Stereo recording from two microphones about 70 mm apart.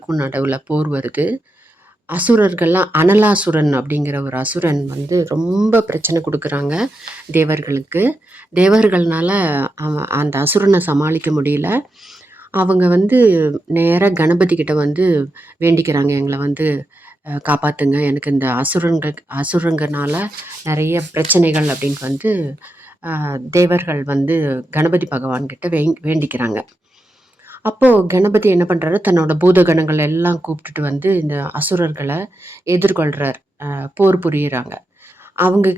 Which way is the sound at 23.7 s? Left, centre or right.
Right.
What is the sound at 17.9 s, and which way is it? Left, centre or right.
Speech, right.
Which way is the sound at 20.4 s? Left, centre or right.
Right.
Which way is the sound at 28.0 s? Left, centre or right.
Right.